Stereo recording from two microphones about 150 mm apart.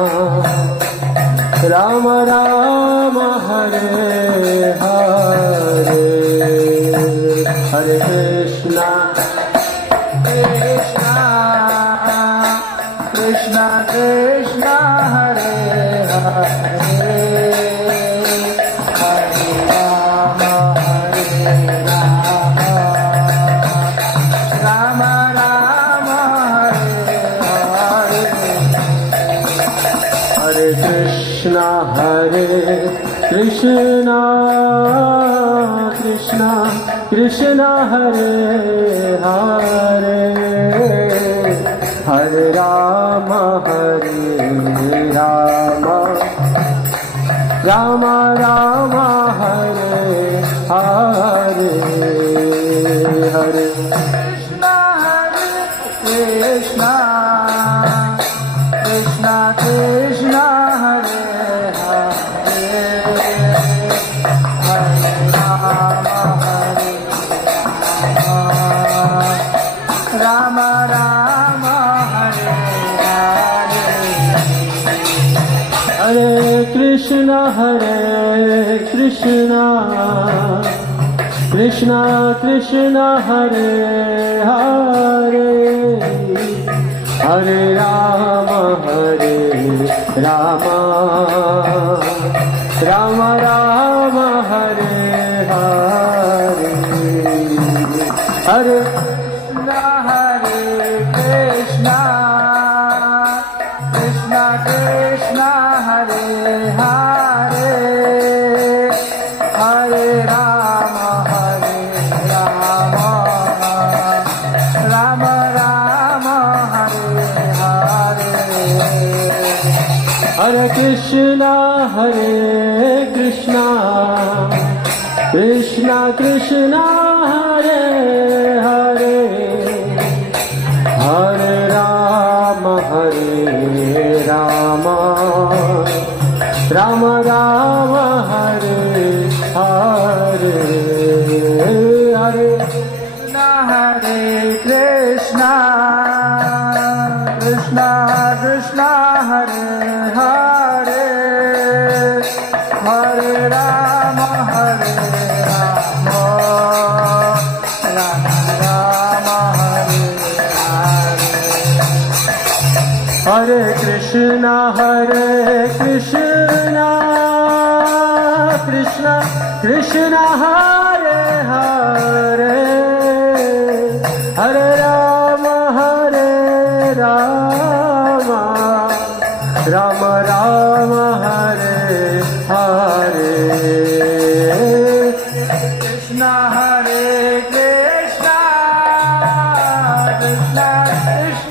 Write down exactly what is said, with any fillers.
Ram Ram Hare Hare Hare Krishna Krishna Krishna Krishna Hare Hare Hare Ram Hare Ram Ram Ram Hare Hare Hare Krishna Hare Krishna Krishna Krishna Hare Hare Hare Ram Hare Ram Ram Ram Hare Hare Hare Krishna Hare Krishna Krishna Krishna Hare Hare Hare Ram Hare Ram Ram Hare Hare Hare Krishna Hare Krishna Krishna Krishna Hare Hare Hare Ram Hare Ram Ram Ram Hare Hare Hare Krishna Hare Krishna Krishna Krishna Hare Hare Hare Ram Hare Ram Ram Ram Hare Hare Hare Krishna Hare Krishna Krishna Krishna Hare Hare Hare Ram Hare Ram Ram Ram Hare Hare Hare Krishna Hare Krishna Krishna Krishna Hare Hare Hare Ram Hare Ram Ram Ram Hare Hare Hare Krishna Hare Krishna Krishna Krishna Hare Hare Hare Ram Hare Ram Ram Ram Hare Hare Krishna Hare Krishna Krishna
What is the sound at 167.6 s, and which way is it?
Music, 25° right (ahead or behind).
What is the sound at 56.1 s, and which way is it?
Music, 30° right (ahead or behind).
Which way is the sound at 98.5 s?
35° right (ahead or behind).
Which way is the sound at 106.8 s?
40° right (ahead or behind).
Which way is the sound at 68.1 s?
30° right (ahead or behind).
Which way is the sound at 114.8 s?
35° right (ahead or behind).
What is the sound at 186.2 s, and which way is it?
Music, 35° right (ahead or behind).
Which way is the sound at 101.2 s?
30° right (ahead or behind).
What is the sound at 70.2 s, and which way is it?
Music, 30° right (ahead or behind).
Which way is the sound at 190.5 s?
30° right (ahead or behind).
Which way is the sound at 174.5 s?
30° right (ahead or behind).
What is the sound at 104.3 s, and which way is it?
Music, 35° right (ahead or behind).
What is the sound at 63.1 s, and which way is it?
Music, 30° right (ahead or behind).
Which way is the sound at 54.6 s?
30° right (ahead or behind).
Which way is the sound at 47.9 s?
30° right (ahead or behind).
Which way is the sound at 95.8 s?
35° right (ahead or behind).